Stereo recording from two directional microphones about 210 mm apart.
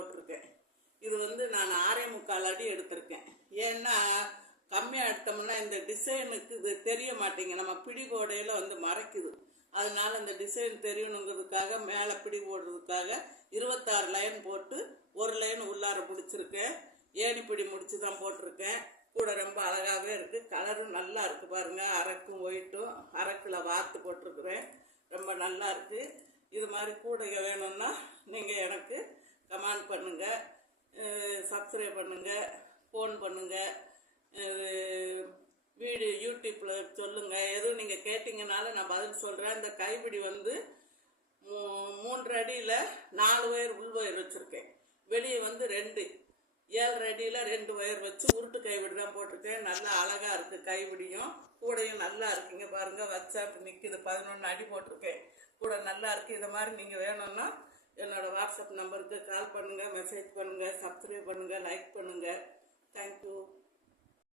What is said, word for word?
போட்டிருக்கேன். இது வந்து நான் ஆறே முக்கால் அடி எடுத்திருக்கேன். ஏன்னா கம்மியாக எடுத்தோம்னா இந்த டிசைனுக்கு இது தெரிய மாட்டேங்க, நம்ம பிடி போடையில் வந்து மறைக்குது. அதனால இந்த டிசைன் தெரியணுங்கிறதுக்காக மேலே பிடி போடுறதுக்காக இருபத்தாறு லைன் போட்டு ஒரு லைன் உள்ளார முடிச்சிருக்கேன். ஏணி பிடி முடிச்சு தான் போட்டிருக்கேன். கூட ரொம்ப அழகாகவே இருக்குது, கலரும் நல்லா இருக்குது பாருங்கள். அரக்கும் ஒயிட்டும் அரக்கில் வார்த்து போட்டிருக்குறேன், ரொம்ப நல்லா இருக்குது. இது மாதிரி கூடைங்க வேணும்னா நீங்கள் எனக்கு கமெண்ட் பண்ணுங்கள், சப்ஸ்கிரைப் பண்ணுங்கள், ஃபோன் பண்ணுங்கள், வீடியோ யூடியூப்பில் சொல்லுங்கள். எதுவும் நீங்கள் கேட்டிங்கனாலும் நான் பதில் சொல்கிறேன். இந்த கைப்பிடி வந்து மூ மூன்று அடியில் நாலு ஒயர் உள் ஒயர் வச்சுருக்கேன். வெளியே வந்து ரெண்டு ஏழரை அடியில் ரெண்டு ஒயர் வச்சு உருட்டு கைப்பிடி தான் போட்டிருக்கேன். நல்லா அழகாக இருக்குது கைப்பிடியும் கூடையும் நல்லா இருக்குங்க பாருங்கள். வச்சா நிற்கிது. பதினொன்று அடி போட்டிருக்கேன், கூட நல்லா இருக்குது. இதை மாதிரி நீங்கள் வேணும்னா என்னோடய வாட்ஸ்அப் நம்பருக்கு கால் பண்ணுங்கள், மெசேஜ் பண்ணுங்கள், சப்ஸ்கிரைப் பண்ணுங்கள், லைக் பண்ணுங்கள். தேங்க்யூ.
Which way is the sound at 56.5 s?
50° right (ahead or behind).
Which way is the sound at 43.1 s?
40° right (ahead or behind).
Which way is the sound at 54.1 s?
55° right (ahead or behind).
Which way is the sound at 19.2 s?
45° right (ahead or behind).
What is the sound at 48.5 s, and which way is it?
A man's voice, 40° right (ahead or behind).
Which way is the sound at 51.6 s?
50° right (ahead or behind).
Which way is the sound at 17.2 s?
35° right (ahead or behind).